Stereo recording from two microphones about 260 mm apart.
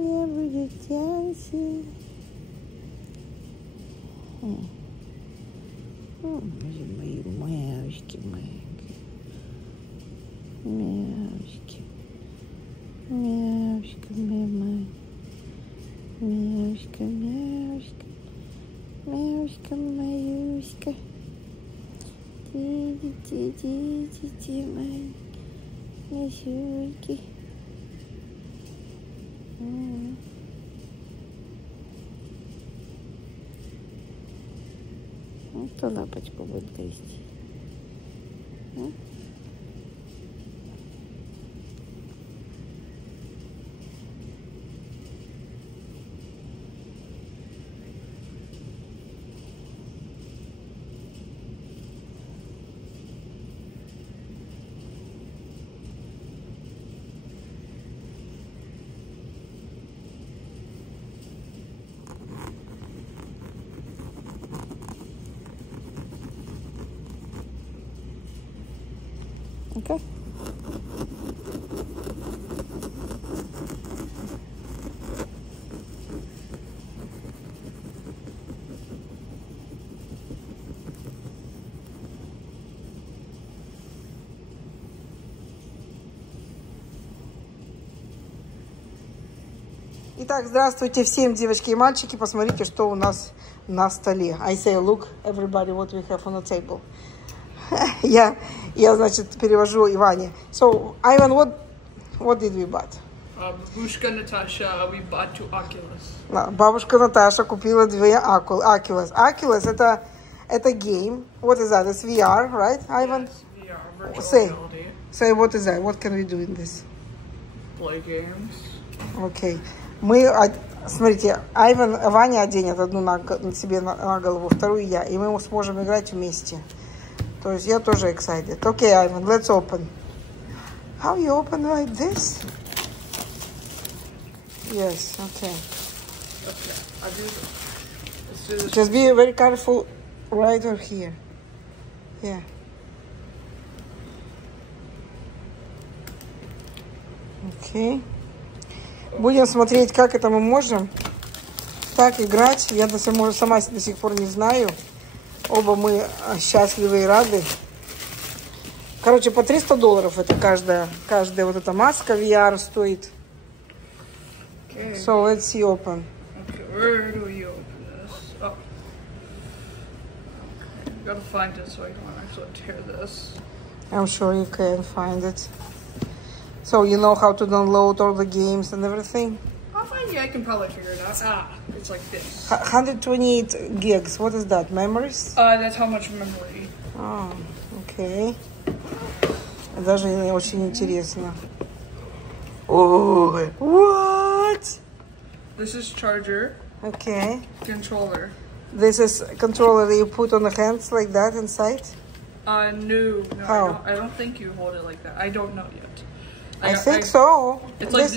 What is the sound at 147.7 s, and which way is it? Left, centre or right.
Speech, centre.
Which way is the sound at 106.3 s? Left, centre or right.
Centre.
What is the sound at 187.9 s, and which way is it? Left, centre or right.
A woman's voice, centre.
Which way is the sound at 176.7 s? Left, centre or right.
Centre.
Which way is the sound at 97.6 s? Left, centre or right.
Centre.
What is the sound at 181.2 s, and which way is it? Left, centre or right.
Speech, right.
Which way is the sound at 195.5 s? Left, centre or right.
Right.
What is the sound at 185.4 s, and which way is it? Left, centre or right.
Speech, right.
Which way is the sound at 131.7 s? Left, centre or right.
Centre.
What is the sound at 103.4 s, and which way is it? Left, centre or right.
A man's voice, left.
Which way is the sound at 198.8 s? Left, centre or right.
Centre.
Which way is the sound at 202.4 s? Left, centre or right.
Right.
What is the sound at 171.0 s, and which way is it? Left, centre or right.
Speech, right.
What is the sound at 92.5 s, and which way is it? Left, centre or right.
A woman's voice, centre.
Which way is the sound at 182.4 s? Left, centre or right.
Centre.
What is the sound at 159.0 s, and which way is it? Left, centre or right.
Speech, centre.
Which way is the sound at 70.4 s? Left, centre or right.
Centre.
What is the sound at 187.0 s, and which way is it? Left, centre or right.
Roaring cats, centre.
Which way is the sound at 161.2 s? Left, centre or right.
Centre.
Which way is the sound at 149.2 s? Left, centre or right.
Centre.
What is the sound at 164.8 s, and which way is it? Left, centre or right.
Speech, centre.